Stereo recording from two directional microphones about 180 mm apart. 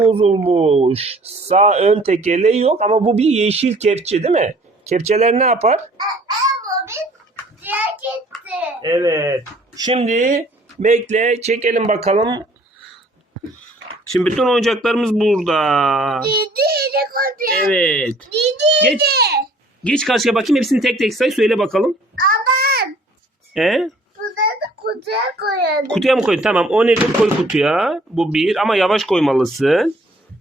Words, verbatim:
bozulmuş. Sağ ön tekeri yok ama bu bir yeşil kepçe değil mi? Kepçeler ne yapar? Bu bir diğer kepçe. Evet. Şimdi bekle, çekelim bakalım. Şimdi bütün oyuncaklarımız burada. Evet. Geç, geç karşıya bakayım, hepsini tek tek say, söyle bakalım. Aman. He? Kutuya koyalım. Kutuya mı koydun? Tamam. O nedir? Koy kutuya. Bu bir. Ama yavaş koymalısın.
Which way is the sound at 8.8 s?
20° right (ahead or behind).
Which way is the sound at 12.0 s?
30° right (ahead or behind).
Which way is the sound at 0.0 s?
35° right (ahead or behind).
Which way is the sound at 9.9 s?
35° right (ahead or behind).